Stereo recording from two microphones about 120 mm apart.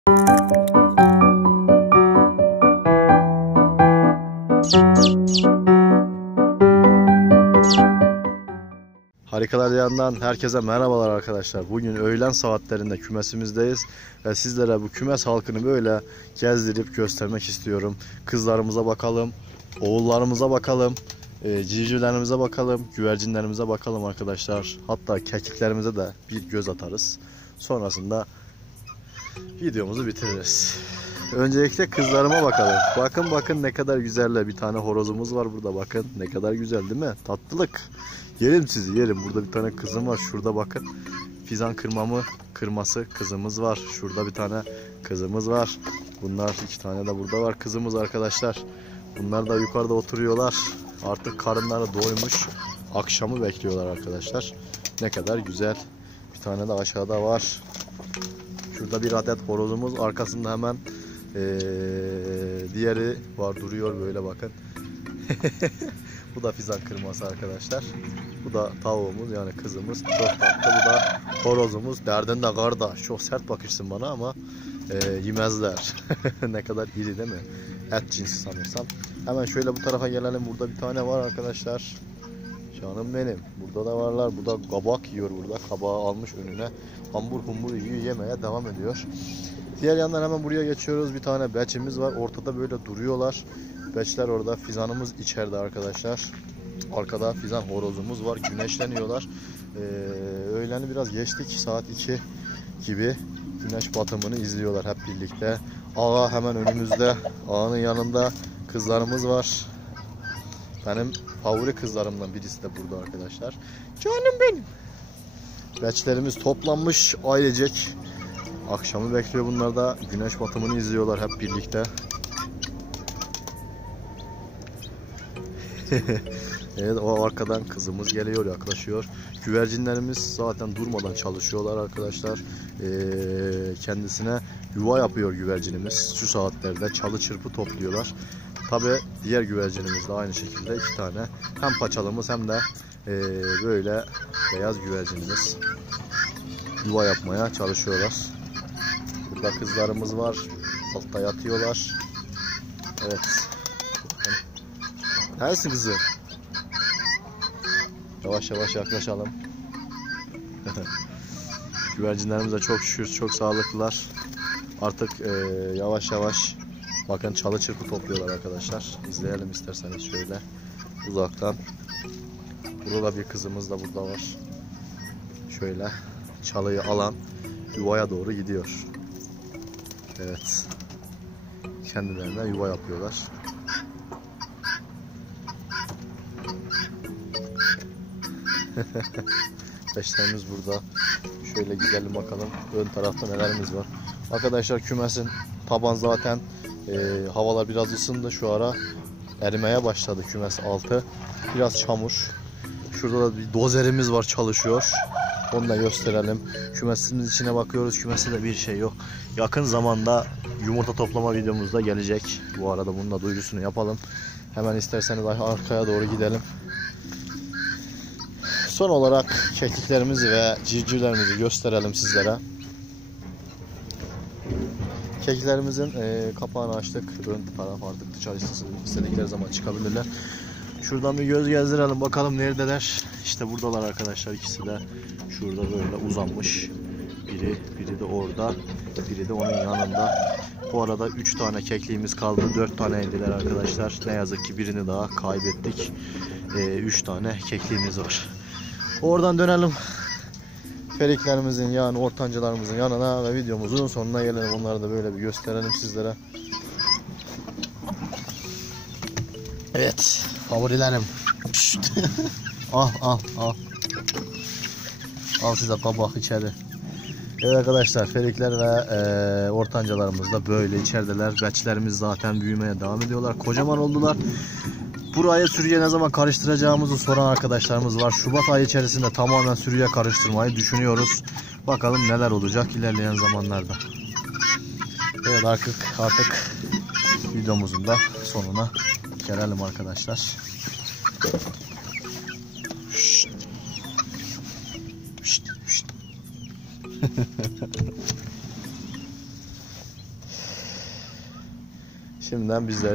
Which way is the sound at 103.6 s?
40° left (ahead or behind).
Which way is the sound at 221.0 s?
55° left (ahead or behind).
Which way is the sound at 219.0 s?
30° left (ahead or behind).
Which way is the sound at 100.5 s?
25° left (ahead or behind).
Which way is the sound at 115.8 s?
25° left (ahead or behind).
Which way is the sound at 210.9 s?
5° right (ahead or behind).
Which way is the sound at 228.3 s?
20° right (ahead or behind).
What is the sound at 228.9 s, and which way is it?
Speech, 30° left (ahead or behind).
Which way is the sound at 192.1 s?
10° left (ahead or behind).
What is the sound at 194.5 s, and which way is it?
Speech, 15° left (ahead or behind).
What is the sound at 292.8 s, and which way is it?
Chicken, 60° left (ahead or behind).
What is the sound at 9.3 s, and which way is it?
Speech, 5° left (ahead or behind).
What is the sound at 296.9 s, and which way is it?
Music, 45° left (ahead or behind).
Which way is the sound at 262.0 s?
20° left (ahead or behind).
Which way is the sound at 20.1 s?
30° left (ahead or behind).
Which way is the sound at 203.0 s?
15° left (ahead or behind).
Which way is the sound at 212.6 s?
15° left (ahead or behind).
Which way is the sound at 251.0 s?
15° left (ahead or behind).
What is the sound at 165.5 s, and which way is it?
Speech, 40° left (ahead or behind).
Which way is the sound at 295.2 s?
30° left (ahead or behind).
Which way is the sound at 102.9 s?
25° left (ahead or behind).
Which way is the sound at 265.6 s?
25° left (ahead or behind).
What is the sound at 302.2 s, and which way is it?
Speech, 20° left (ahead or behind).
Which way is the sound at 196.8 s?
30° left (ahead or behind).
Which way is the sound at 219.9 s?
45° left (ahead or behind).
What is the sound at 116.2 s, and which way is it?
Speech, 35° left (ahead or behind).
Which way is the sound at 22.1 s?
30° left (ahead or behind).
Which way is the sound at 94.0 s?
20° left (ahead or behind).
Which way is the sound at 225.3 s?
20° left (ahead or behind).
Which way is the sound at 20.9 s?
45° left (ahead or behind).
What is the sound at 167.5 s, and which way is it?
Speech, 20° left (ahead or behind).